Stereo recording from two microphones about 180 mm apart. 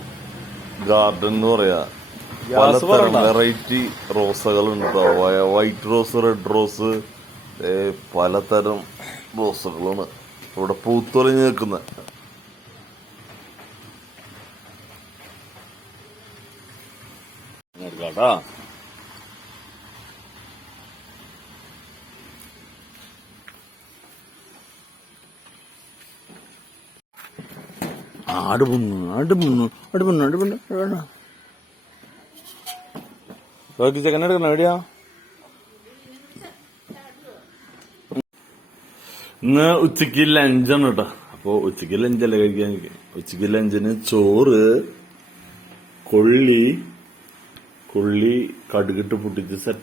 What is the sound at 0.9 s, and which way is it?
Speech, 15° right (ahead or behind).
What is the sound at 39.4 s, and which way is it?
A man's voice, 5° right (ahead or behind).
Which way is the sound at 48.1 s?
15° right (ahead or behind).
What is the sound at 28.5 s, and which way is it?
Speech, 25° left (ahead or behind).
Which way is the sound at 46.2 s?
20° right (ahead or behind).